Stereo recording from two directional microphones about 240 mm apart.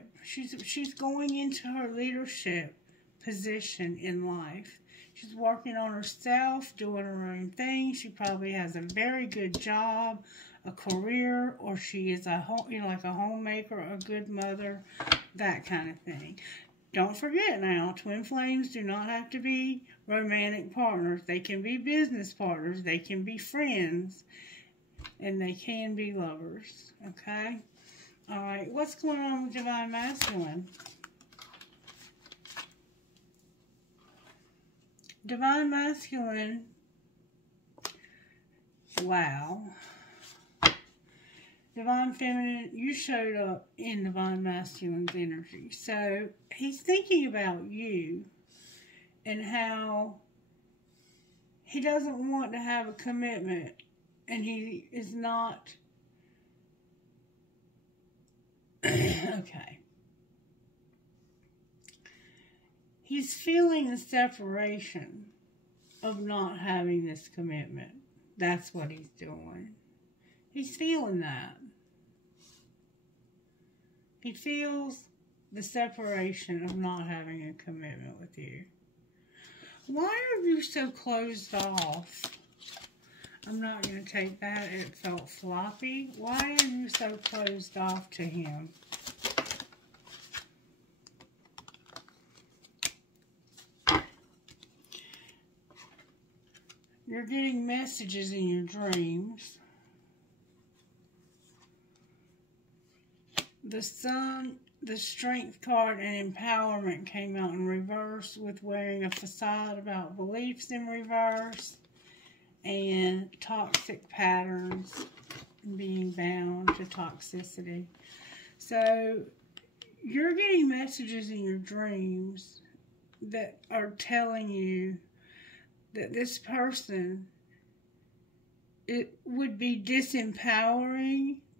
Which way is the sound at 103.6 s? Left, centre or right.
Left.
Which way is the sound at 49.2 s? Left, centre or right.
Left.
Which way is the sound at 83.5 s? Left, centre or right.
Left.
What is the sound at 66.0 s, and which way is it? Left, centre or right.
Speech, left.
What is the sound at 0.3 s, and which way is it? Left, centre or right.
A woman's voice, left.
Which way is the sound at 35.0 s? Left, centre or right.
Left.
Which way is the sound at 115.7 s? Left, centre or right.
Left.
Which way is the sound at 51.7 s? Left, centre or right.
Left.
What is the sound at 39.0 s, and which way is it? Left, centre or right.
Speech, left.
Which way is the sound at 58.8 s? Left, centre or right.
Left.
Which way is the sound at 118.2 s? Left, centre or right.
Left.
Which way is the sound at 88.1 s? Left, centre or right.
Left.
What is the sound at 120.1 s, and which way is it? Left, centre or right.
Speech, left.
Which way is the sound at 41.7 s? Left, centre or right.
Left.